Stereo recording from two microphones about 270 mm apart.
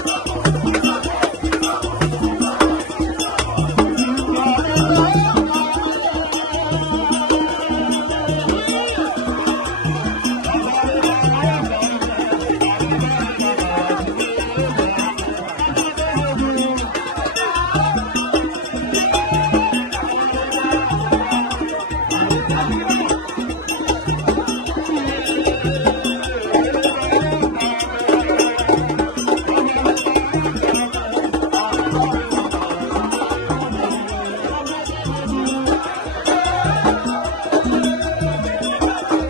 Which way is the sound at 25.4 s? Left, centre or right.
Left.